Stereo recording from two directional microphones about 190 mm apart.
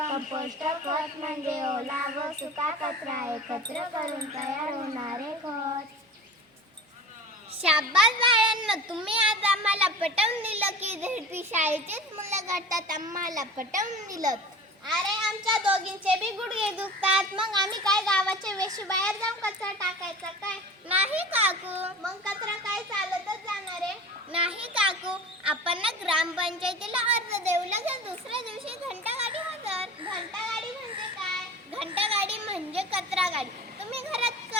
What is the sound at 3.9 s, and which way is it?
Speech, 30° right (ahead or behind).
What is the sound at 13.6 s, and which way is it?
A child's voice, 45° right (ahead or behind).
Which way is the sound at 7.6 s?
5° right (ahead or behind).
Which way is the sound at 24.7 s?
30° right (ahead or behind).